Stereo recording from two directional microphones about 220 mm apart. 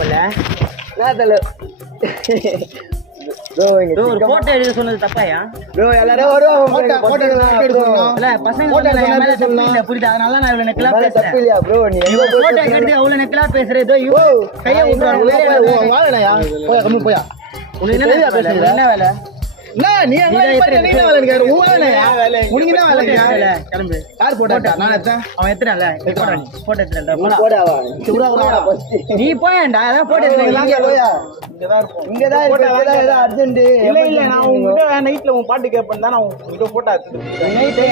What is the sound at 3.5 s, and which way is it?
Speech, 40° right (ahead or behind).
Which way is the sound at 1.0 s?
40° right (ahead or behind).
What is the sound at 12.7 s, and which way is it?
Speech, 50° right (ahead or behind).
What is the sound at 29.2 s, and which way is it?
Speech, 55° right (ahead or behind).